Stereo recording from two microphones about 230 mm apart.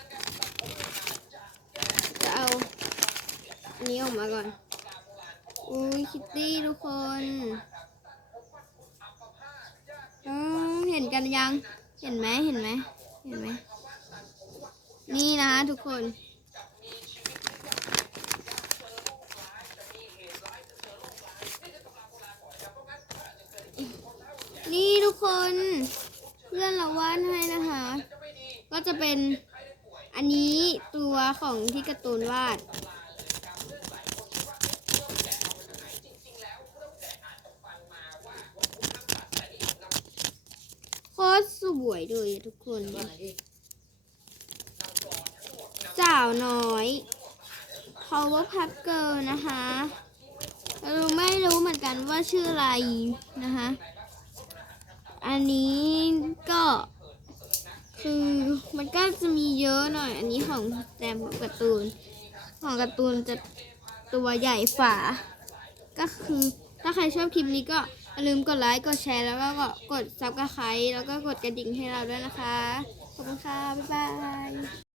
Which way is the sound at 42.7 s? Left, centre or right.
Centre.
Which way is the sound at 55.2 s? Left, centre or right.
Centre.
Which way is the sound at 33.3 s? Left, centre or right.
Centre.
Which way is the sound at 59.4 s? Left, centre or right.
Left.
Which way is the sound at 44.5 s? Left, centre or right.
Centre.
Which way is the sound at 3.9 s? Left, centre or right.
Centre.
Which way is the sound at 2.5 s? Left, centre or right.
Centre.